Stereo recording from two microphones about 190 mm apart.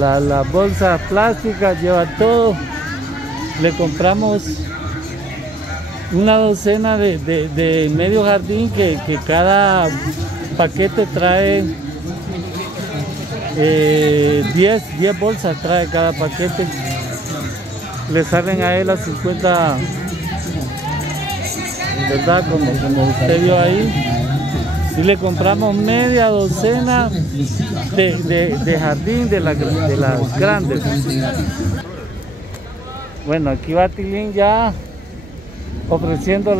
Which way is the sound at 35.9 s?
20° right (ahead or behind).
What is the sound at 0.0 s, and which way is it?
Speech, 20° right (ahead or behind).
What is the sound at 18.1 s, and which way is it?
Speech, 20° right (ahead or behind).